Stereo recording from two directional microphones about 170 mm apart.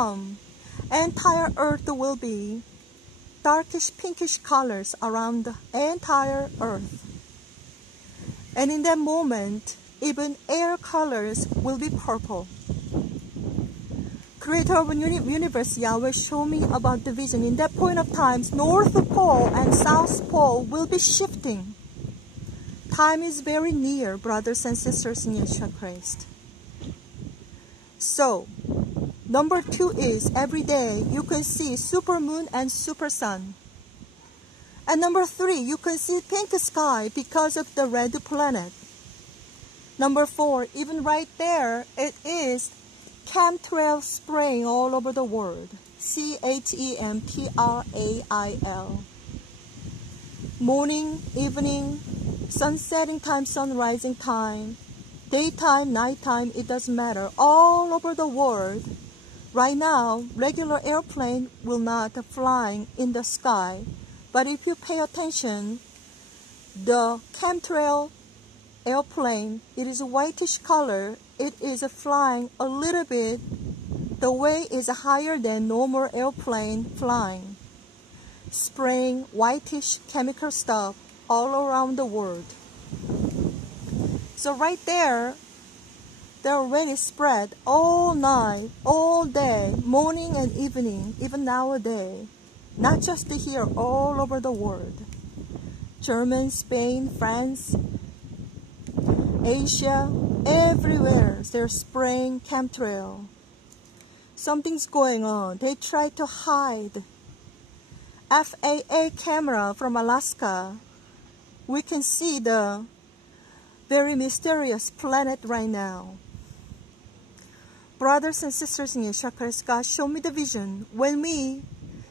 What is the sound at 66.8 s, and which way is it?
Speech, 25° left (ahead or behind).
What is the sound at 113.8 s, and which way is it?
Speech, 25° left (ahead or behind).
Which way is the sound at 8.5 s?
20° left (ahead or behind).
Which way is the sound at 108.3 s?
30° left (ahead or behind).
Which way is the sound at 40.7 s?
25° left (ahead or behind).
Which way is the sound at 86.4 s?
25° left (ahead or behind).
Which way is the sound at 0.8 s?
25° left (ahead or behind).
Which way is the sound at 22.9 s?
25° left (ahead or behind).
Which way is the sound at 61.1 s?
25° left (ahead or behind).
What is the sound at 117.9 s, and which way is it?
Speech, 20° left (ahead or behind).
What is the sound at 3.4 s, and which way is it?
Speech, 25° left (ahead or behind).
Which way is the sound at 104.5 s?
30° left (ahead or behind).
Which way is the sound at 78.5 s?
25° left (ahead or behind).